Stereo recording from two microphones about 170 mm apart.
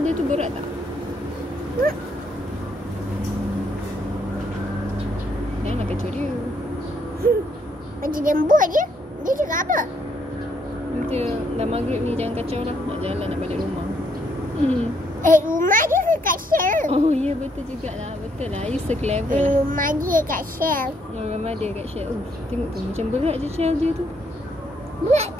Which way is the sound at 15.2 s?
50° right (ahead or behind).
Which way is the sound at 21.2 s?
40° right (ahead or behind).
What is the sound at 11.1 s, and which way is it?
Music, 35° right (ahead or behind).